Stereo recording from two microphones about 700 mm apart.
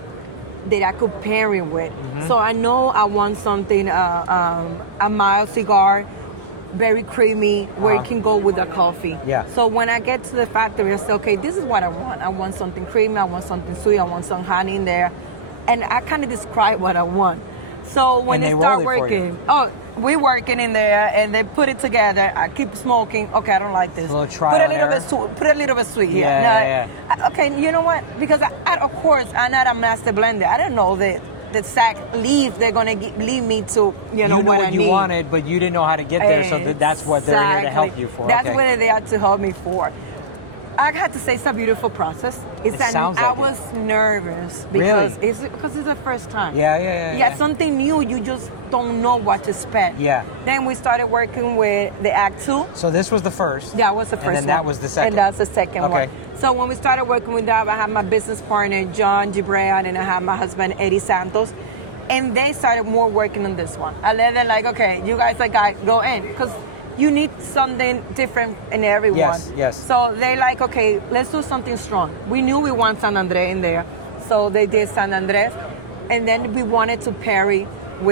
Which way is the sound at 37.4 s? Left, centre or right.
Right.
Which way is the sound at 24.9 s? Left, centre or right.
Right.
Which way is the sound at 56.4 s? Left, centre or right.
Right.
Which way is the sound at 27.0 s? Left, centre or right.
Right.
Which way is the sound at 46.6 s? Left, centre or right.
Left.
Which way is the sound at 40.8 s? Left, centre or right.
Right.